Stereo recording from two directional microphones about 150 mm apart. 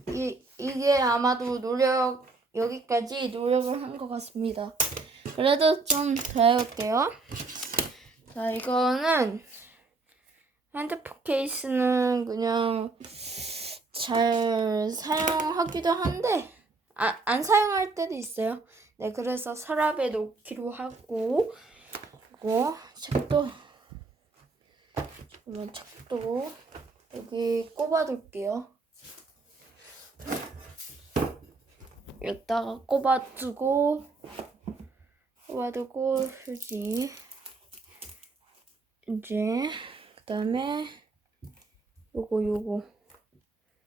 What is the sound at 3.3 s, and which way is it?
Speech, 40° right (ahead or behind).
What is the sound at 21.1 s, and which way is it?
Speech, centre (ahead or behind).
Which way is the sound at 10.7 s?
10° right (ahead or behind).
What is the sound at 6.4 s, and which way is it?
A woman's voice, 30° right (ahead or behind).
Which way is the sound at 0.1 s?
20° right (ahead or behind).